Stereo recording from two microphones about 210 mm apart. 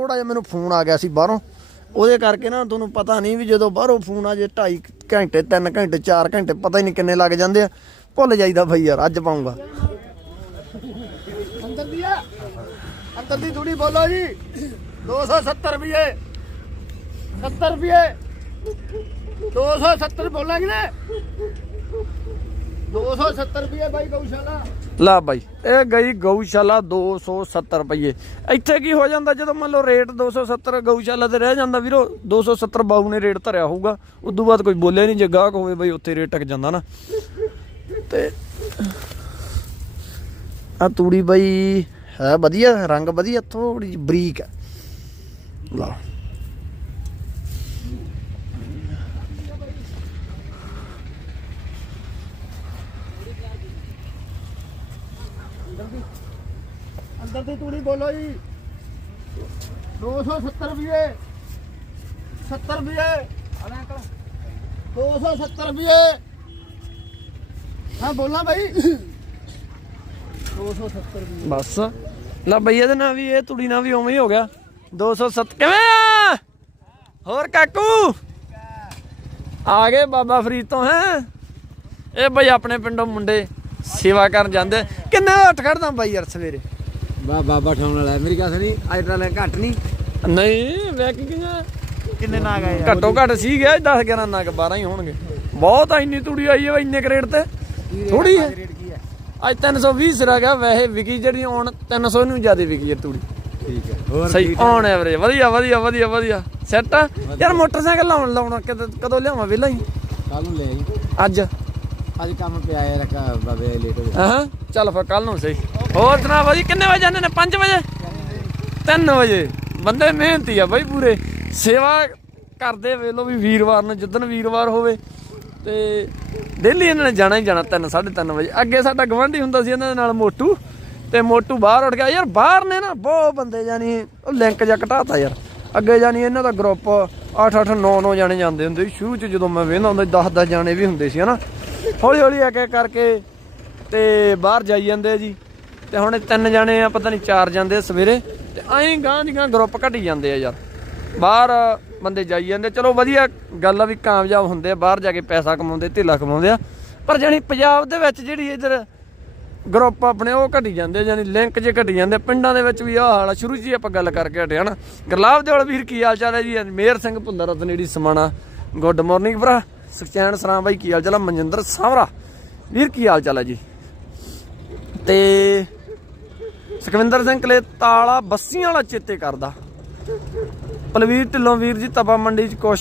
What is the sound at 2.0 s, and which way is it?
Speech, 30° right (ahead or behind).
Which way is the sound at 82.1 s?
Centre (ahead or behind).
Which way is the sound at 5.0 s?
10° right (ahead or behind).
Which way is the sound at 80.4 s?
10° left (ahead or behind).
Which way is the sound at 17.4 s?
5° right (ahead or behind).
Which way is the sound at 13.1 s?
20° right (ahead or behind).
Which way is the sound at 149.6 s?
10° right (ahead or behind).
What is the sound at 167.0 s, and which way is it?
A man's voice, 20° right (ahead or behind).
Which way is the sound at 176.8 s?
10° left (ahead or behind).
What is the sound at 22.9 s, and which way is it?
Speech, 5° right (ahead or behind).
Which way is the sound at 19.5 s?
10° right (ahead or behind).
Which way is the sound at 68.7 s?
20° right (ahead or behind).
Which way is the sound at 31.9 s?
25° left (ahead or behind).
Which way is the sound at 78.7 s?
Centre (ahead or behind).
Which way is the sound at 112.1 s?
20° left (ahead or behind).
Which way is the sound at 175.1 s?
15° left (ahead or behind).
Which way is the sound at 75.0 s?
10° left (ahead or behind).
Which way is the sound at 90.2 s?
25° right (ahead or behind).